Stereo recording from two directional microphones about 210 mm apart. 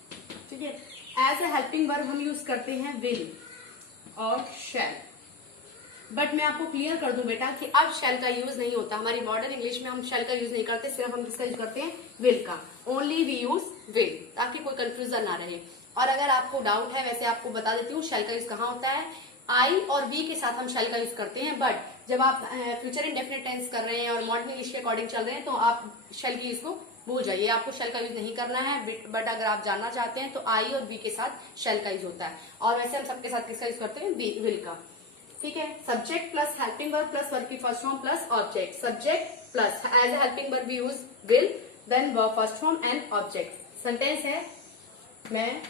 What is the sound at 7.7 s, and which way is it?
A woman's voice, 20° right (ahead or behind).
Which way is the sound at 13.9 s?
20° right (ahead or behind).